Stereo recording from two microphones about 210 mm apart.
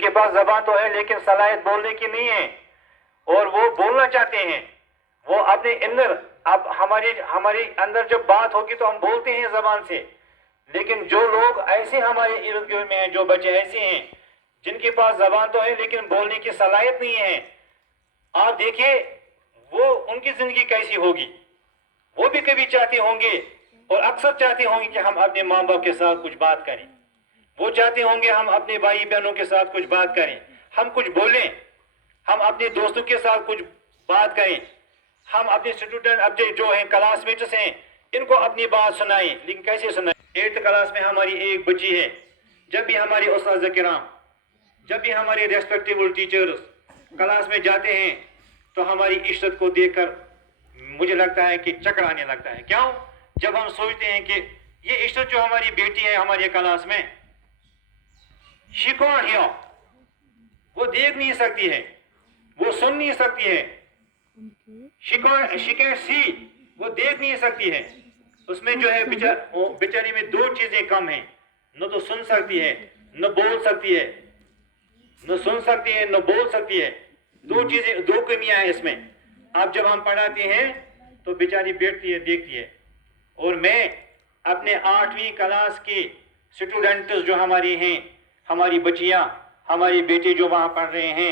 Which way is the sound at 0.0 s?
Centre (ahead or behind).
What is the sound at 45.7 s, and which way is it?
A man's voice, 45° right (ahead or behind).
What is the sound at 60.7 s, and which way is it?
A man's voice, 40° right (ahead or behind).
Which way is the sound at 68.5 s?
40° right (ahead or behind).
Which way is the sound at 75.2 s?
40° right (ahead or behind).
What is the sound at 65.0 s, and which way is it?
A man's voice, 40° right (ahead or behind).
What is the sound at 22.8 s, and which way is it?
A man's voice, 40° right (ahead or behind).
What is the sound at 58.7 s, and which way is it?
A man's voice, 45° right (ahead or behind).